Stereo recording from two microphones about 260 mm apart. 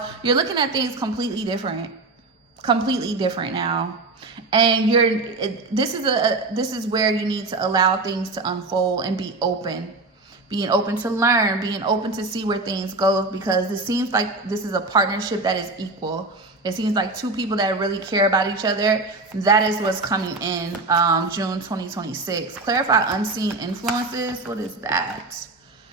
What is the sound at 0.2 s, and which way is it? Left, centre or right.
A woman's voice, centre.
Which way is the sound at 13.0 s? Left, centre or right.
Centre.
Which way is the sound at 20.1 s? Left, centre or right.
Centre.